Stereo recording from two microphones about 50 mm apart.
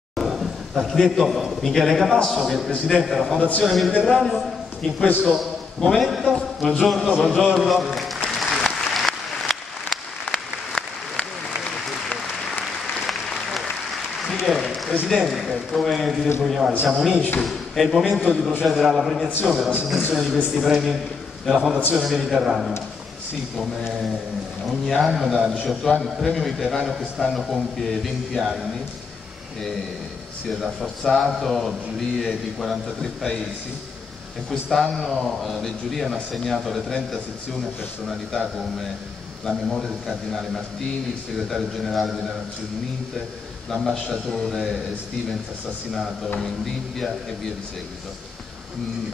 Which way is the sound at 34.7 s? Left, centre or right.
Centre.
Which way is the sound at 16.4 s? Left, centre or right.
Centre.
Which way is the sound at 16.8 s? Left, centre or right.
Centre.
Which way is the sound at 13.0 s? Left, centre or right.
Centre.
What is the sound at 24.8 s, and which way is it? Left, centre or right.
A man's voice, centre.